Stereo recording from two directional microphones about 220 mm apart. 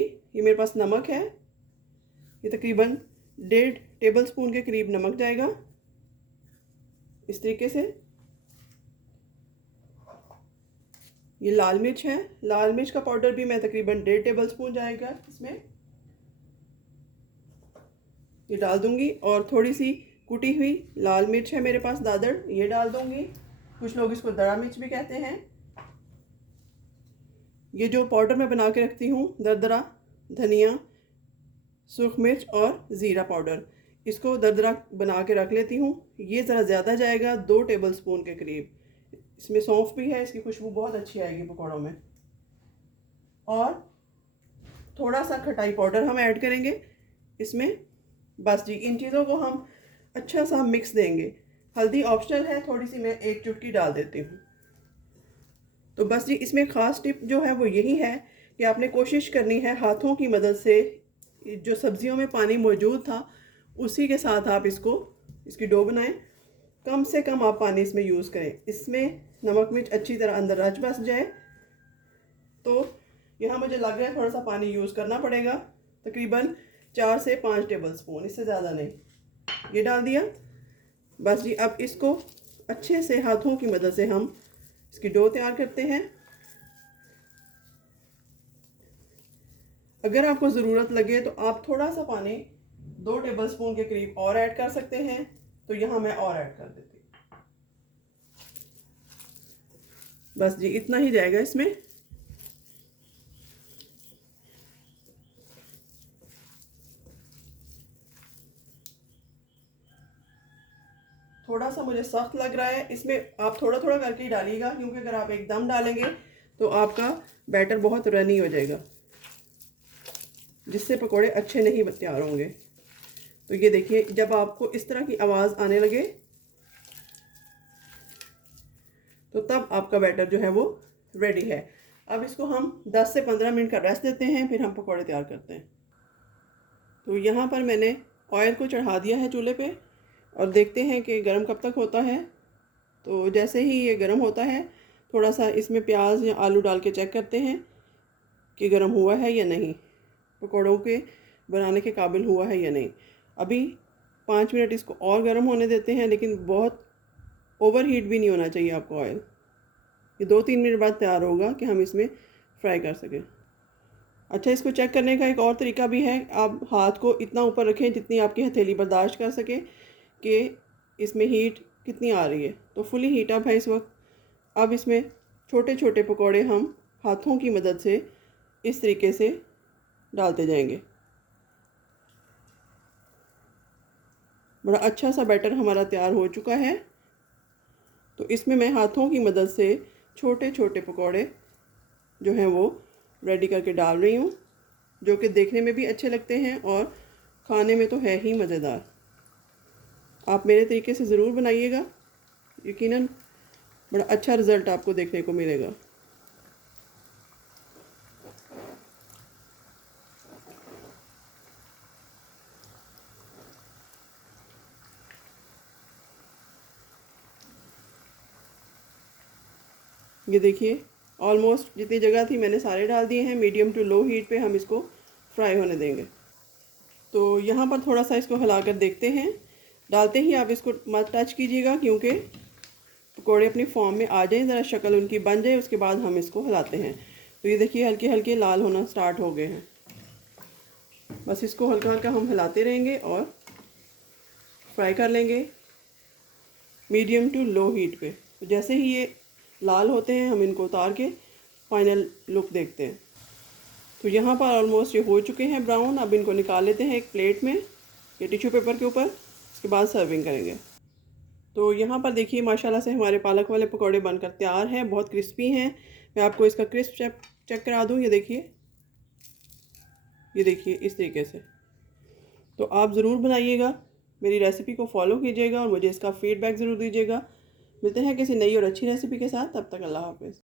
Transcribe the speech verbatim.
ये मेरे पास नमक है, ये तकरीबन डेढ़ टेबल स्पून के करीब नमक जाएगा इस तरीके से। ये लाल मिर्च है, लाल मिर्च का पाउडर भी मैं तकरीबन डेढ़ टेबल स्पून जाएगा इसमें, ये डाल दूंगी। और थोड़ी सी कुटी हुई लाल मिर्च है मेरे पास दादड़, ये डाल दूंगी। कुछ लोग इसको दड़ा मिर्च भी कहते हैं। ये जो पाउडर मैं बना के रखती हूँ दरदरा धनिया, सुर्ख मिर्च और ज़ीरा पाउडर, इसको दरदरा बना के रख लेती हूँ। ये ज़रा ज़्यादा जाएगा, दो टेबल स्पून के करीब। इसमें सौंफ भी है, इसकी खुशबू बहुत अच्छी आएगी पकौड़ों में। और थोड़ा सा खटाई पाउडर हम ऐड करेंगे इसमें। बस जी, इन चीज़ों को हम अच्छा सा मिक्स देंगे। हल्दी ऑप्शनल है, थोड़ी सी मैं एक चुटकी डाल देती हूँ। तो बस जी, इसमें ख़ास टिप जो है वो यही है कि आपने कोशिश करनी है हाथों की मदद से जो सब्जियों में पानी मौजूद था उसी के साथ आप इसको इसकी डो बनाएं। कम से कम आप पानी इसमें यूज़ करें, इसमें नमक मिर्च अच्छी तरह अंदर रच बस जाए। तो यहाँ मुझे लग रहा है थोड़ा सा पानी यूज़ करना पड़ेगा, तकरीबन चार से पाँच टेबल स्पून, इससे ज़्यादा नहीं। ये डाल दिया। बस जी, अब इसको अच्छे से हाथों की मदद से हम इसकी डो तैयार करते हैं। अगर आपको ज़रूरत लगे तो आप थोड़ा सा पानी दो टेबल स्पून के करीब और ऐड कर सकते हैं। तो यहाँ मैं और ऐड कर देती हूँ। बस जी, इतना ही जाएगा इसमें। थोड़ा सा मुझे सख्त लग रहा है, इसमें आप थोड़ा थोड़ा करके ही डालिएगा, क्योंकि अगर आप एकदम डालेंगे तो आपका बैटर बहुत रनी हो जाएगा, जिससे पकोड़े अच्छे नहीं तैयार होंगे। तो ये देखिए, जब आपको इस तरह की आवाज़ आने लगे तो तब आपका बैटर जो है वो रेडी है। अब इसको हम दस से पंद्रह मिनट का रेस्ट देते हैं, फिर हम पकोड़े तैयार करते हैं। तो यहाँ पर मैंने ऑयल को चढ़ा दिया है चूल्हे पे और देखते हैं कि गरम कब तक होता है। तो जैसे ही ये गरम होता है, थोड़ा सा इसमें प्याज या आलू डाल के चेक करते हैं कि गरम हुआ है या नहीं, पकौड़ों के बनाने के काबिल हुआ है या नहीं। अभी पाँच मिनट इसको और गर्म होने देते हैं, लेकिन बहुत ओवर हीट भी नहीं होना चाहिए आपको ऑयल। ये दो तीन मिनट बाद तैयार होगा कि हम इसमें फ्राई कर सकें। अच्छा, इसको चेक करने का एक और तरीका भी है। आप हाथ को इतना ऊपर रखें जितनी आपकी हथेली बर्दाश्त कर सके कि इसमें हीट कितनी आ रही है। तो फुली हीट अप है इस वक्त। अब इसमें छोटे छोटे पकौड़े हम हाथों की मदद से इस तरीके से डालते जाएंगे। बड़ा अच्छा सा बैटर हमारा तैयार हो चुका है। तो इसमें मैं हाथों की मदद से छोटे छोटे पकौड़े जो हैं वो रेडी करके डाल रही हूँ, जो कि देखने में भी अच्छे लगते हैं और खाने में तो है ही मज़ेदार। आप मेरे तरीके से ज़रूर बनाइएगा, यकीनन बड़ा अच्छा रिज़ल्ट आपको देखने को मिलेगा। ये देखिए, ऑलमोस्ट जितनी जगह थी मैंने सारे डाल दिए हैं। मीडियम टू लो हीट पे हम इसको फ्राई होने देंगे। तो यहाँ पर थोड़ा सा इसको हिलाकर देखते हैं। डालते ही आप इसको मत टच कीजिएगा, क्योंकि पकौड़े अपनी फॉर्म में आ जाएं, ज़रा शक्ल उनकी बन जाए, उसके बाद हम इसको हिलाते हैं। तो ये देखिए, हल्के हल्के लाल होना स्टार्ट हो गए हैं। बस इसको हल्का हल्का हम हिलाते रहेंगे और फ्राई कर लेंगे मीडियम टू लो हीट पे। तो जैसे ही ये लाल होते हैं, हम इनको उतार के फाइनल लुक देखते हैं। तो यहाँ पर ऑलमोस्ट ये हो चुके हैं ब्राउन। अब इनको निकाल लेते हैं एक प्लेट में या टिश्यू पेपर के ऊपर, उसके बाद सर्विंग करेंगे। तो यहाँ पर देखिए, माशाल्लाह से हमारे पालक वाले पकौड़े बनकर तैयार हैं, बहुत क्रिस्पी हैं। मैं आपको इसका क्रिस्प चेक चेक करा दूँ। ये देखिए, ये देखिए इस तरीके से। तो आप ज़रूर बनाइएगा, मेरी रेसिपी को फॉलो कीजिएगा और मुझे इसका फ़ीडबैक ज़रूर दीजिएगा। मिलते हैं किसी नई और अच्छी रेसिपी के साथ, तब तक अल्लाह हाफ़िज़।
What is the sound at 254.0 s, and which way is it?
Speech, 35° right (ahead or behind).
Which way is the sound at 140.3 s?
30° right (ahead or behind).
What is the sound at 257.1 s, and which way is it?
Speech, 35° right (ahead or behind).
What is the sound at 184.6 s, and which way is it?
Speech, 35° right (ahead or behind).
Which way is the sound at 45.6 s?
30° right (ahead or behind).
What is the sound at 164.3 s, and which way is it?
Speech, 35° right (ahead or behind).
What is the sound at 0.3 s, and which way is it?
A woman's voice, 40° right (ahead or behind).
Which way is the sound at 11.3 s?
45° right (ahead or behind).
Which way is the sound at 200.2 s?
40° right (ahead or behind).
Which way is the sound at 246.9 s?
40° right (ahead or behind).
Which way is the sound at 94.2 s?
30° right (ahead or behind).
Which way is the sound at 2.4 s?
40° right (ahead or behind).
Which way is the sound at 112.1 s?
30° right (ahead or behind).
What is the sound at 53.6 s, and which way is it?
Speech, 30° right (ahead or behind).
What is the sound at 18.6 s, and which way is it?
A woman's voice, 35° right (ahead or behind).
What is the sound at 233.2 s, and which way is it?
Speech, 40° right (ahead or behind).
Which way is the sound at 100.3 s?
35° right (ahead or behind).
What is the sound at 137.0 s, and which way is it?
Speech, 35° right (ahead or behind).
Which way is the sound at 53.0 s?
15° right (ahead or behind).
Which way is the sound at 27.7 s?
45° right (ahead or behind).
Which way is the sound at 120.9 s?
35° right (ahead or behind).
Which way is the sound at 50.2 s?
35° right (ahead or behind).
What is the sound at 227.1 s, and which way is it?
Speech, 40° right (ahead or behind).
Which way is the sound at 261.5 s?
25° right (ahead or behind).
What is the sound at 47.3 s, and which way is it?
Speech, 45° right (ahead or behind).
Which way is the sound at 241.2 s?
45° right (ahead or behind).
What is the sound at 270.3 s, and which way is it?
Speech, 35° right (ahead or behind).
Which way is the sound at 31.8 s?
45° right (ahead or behind).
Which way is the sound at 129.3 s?
35° right (ahead or behind).